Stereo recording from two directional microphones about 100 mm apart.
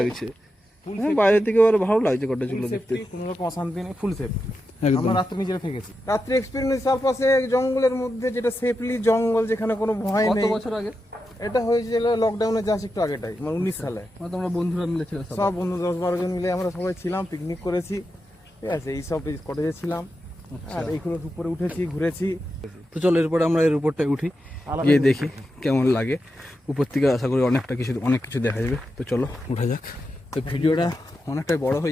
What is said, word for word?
লাগছে, বাইরে থেকে আবার ভালো লাগছে কটেজগুলো দেখতে, কোনো রকম অশান্তি নেই, ফুল সেফ। আমরা রাত্রে নিজেরা থেকেছি, রাত্রে এক্সপেরিয়েন্স চারপাশে জঙ্গলের মধ্যে, যেটা সেফলি জঙ্গল, যেখানে কোনো ভয় নেই। কত বছর আগে এটা হয়েছিল? লকডাউনে জাস্ট একটু আগেটাই, মানে উনিশ সালে। তোমরা বন্ধুরা মিলে ছিল? সব বন্ধু দশ বারো জন মিলে আমরা সবাই ছিলাম, পিকনিক করেছি, ঠিক আছে, এইসব কটেজে ছিলাম, আর এইগুলোর উপরে উঠেছি, ঘুরেছি। তো চলো এরপরে আমরা এর উপরটায় উঠি, গিয়ে দেখি কেমন লাগে। উপর থেকে আশা করি অনেকটা কিছু অনেক কিছু দেখা যাবে। তো চলো উঠা যাক। তো ভিডিওটা অনেকটাই বড় হয়ে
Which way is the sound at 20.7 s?
10° left (ahead or behind).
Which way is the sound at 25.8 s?
20° left (ahead or behind).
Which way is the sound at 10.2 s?
35° left (ahead or behind).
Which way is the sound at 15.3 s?
25° left (ahead or behind).